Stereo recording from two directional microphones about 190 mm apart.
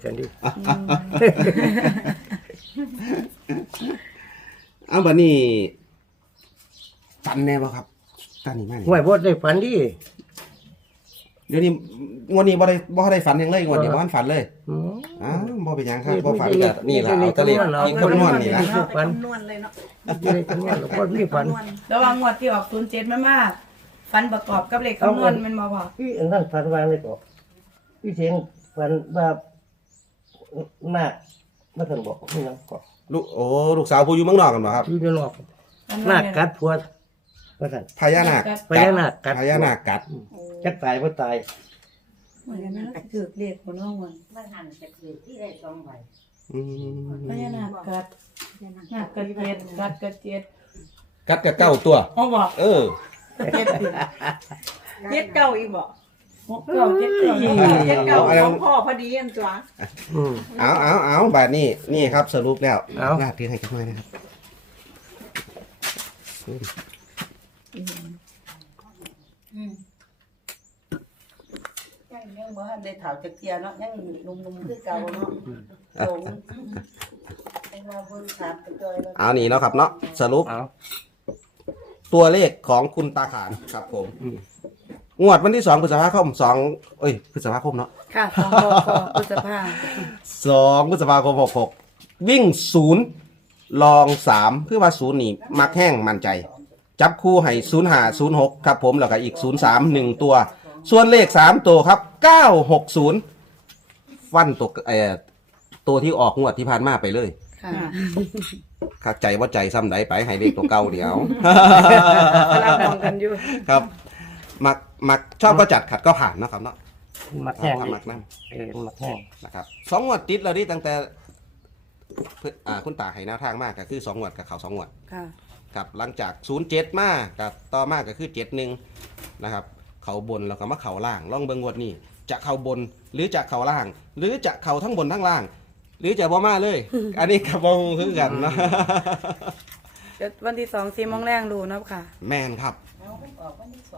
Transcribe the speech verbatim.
Jadi.เอาบัดนี้ฝันแน่บ่ครับตานี่มาห่วยบ่ได้ฝันดิเดี๋ยวนี้งวดนี้บ่ได้บ่ได้ฝันหยังเลยงวดนี้บ่ทันฝันเลยอ๋ออ้าวบ่เป็นหยังครับบ่ฝันก็นี่ล่ะเอาตะเลกินคำนวณนี่ล่ะคำนวณเลยเนาะได้คำนวณแล้วบ่มีฝันระหว่างงวดที่ออกศูนย์เจ็ดมันมาฝันประกอบกับเลขคำนวณมันบ่ว่าอีอันนั้นฝันว่าเลยก็อีเสียงฝันว่ามาบ่ทันบอกนี่ยังก็ลูกโอ้ลูกสาวผู้อยู่เมืองนอกกันบ่ครับอยู่เมืองนอกนาคกัดผัวว่าซั่นพญานาคพญานาคกัดพญานาคกัดจักตายบ่ตายเหมือนกันนะคือเลขของน้องมันมันหันจะคือที่ได้สองใบอืมพญานาคกัดนาคกัดเจ็ดกัดกัดเจ็ดกัดกับเก้าตัวอ๋อบ่เออเจ็ดเจ็ดเก้าอีกบ่หกเก้าเจ็ดเก้าเจ็ดเก้าของพ่อพอดีอันจ้ะอืมเอาเอาเอาบาดนี้นี่ครับสรุปแล้วเอาลาดที่ให้จักหน่อยนะครับอืมยังบ่ทันได้ถาวจักเจียเนาะยังหนุ่มๆคือเก่าเนาะโงไอ้ว่าเบิ่งขาดไปจอยแล้วเอานี่เนาะครับเนาะสรุปตัวเลขของคุณตาขานครับผมงวดวันที่สองพฤษภาคมสองเอ้ยพฤษภาคมเนาะค่ะสองพฤษภาสองพฤษภาคมหกหกวิ่งศูนย์ลองสามคือว่าศูนย์นี่มักแห้งมั่นใจจับคู่ให้ศูนย์ห้าศูนย์หกครับผมแล้วก็อีกศูนย์สามหนึ่งตัวส่วนเลขสามตัวครับเก้าหกศูนย์ฟันตัวเอ่อตัวที่ออกงวดที่ผ่านมาไปเลยค่ะขัดใจว่าใจซ้ำไหนไปให้เลขตัวเก่าเดี๋ยวเรามองกันอยู่ครับมักมักชอบก็จัดขัดก็ผ่านนะครับเนาะมักแห้งมักนั่งเออมักแห้งนะครับสองงวดติดแล้วนี่ตั้งแต่อ่าคุณตาให้แนวทางมากก็คือสองงวดกับเขาสองงวดค่ะครับหลังจากศูนย์เจ็ดมากกับต่อมากก็คือเจ็ดหนึ่งนะครับเขาบนแล้วก็มาเขาล่างล่องเบิงงวดนี้จะเขาบนหรือจะเขาล่างหรือจะเขาทั้งบนทั้งล่างหรือจะบ่มาเลยอันนี้กับบงคือกันนะวันที่สองสี่โมงแรงดูนะค่ะแมนครับวันที่สอง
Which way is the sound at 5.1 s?
25° left (ahead or behind).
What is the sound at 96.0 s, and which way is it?
Speech, 25° left (ahead or behind).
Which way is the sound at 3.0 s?
50° left (ahead or behind).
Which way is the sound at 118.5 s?
Centre (ahead or behind).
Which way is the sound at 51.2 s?
35° left (ahead or behind).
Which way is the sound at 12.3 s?
40° left (ahead or behind).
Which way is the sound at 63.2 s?
50° left (ahead or behind).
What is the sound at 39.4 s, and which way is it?
Speech, 40° left (ahead or behind).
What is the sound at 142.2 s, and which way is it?
Speech, 35° left (ahead or behind).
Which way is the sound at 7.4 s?
50° left (ahead or behind).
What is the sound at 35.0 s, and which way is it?
Speech, 5° right (ahead or behind).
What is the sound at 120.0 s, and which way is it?
Speech, 30° left (ahead or behind).